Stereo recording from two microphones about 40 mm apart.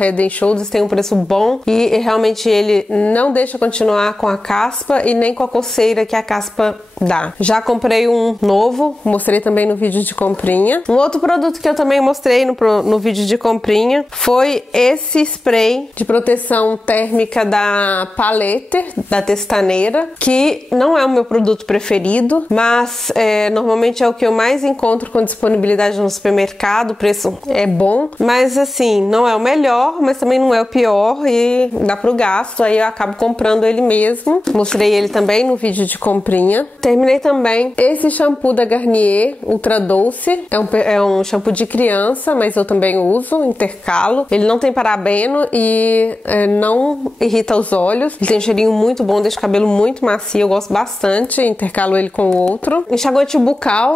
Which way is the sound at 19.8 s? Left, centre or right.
Left.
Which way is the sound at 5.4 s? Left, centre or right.
Centre.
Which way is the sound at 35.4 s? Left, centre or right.
Left.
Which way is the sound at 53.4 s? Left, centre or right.
Left.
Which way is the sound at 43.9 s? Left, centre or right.
Left.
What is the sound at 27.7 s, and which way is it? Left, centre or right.
Speech, left.